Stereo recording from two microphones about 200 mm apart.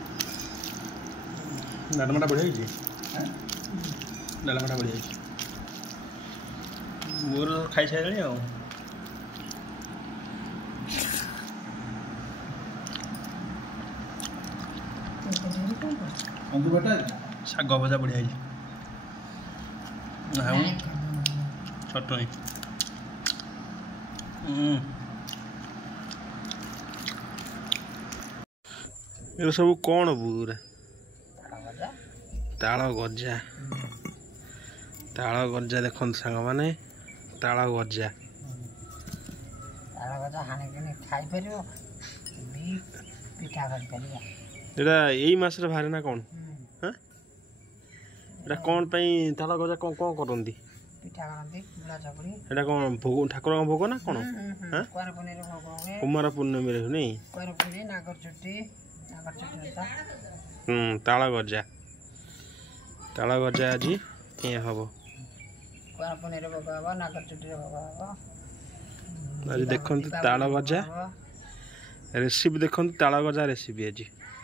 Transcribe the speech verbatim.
डालमाटा बढ़िया डालमाटा बढ़िया मोर खाई सारे आ शाग भजा बढ़िया चटनी ये सब कौन पूरा ताल गजा ताल गजा देखो सांग मैंने ताल गजा यही मसरे बाहर ना कौन हाँ कौन ताल गजा कौन कौन करती एटा कौन भोग ठाकुर भोग ना कौन कुमार पूर्णमी नहीं ताल गजा ताल गजा आज ये हम आज देखते ताल गजा रेसिपी देखते ताल गजा रेसिपी आज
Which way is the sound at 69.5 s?
Centre (ahead or behind).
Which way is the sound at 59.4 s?
60° left (ahead or behind).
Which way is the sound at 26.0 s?
5° left (ahead or behind).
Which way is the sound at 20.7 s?
10° left (ahead or behind).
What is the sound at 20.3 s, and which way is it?
Speech, 10° left (ahead or behind).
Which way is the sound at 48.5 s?
5° left (ahead or behind).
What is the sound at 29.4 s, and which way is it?
Speech, 5° left (ahead or behind).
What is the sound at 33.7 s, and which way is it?
Music, 15° left (ahead or behind).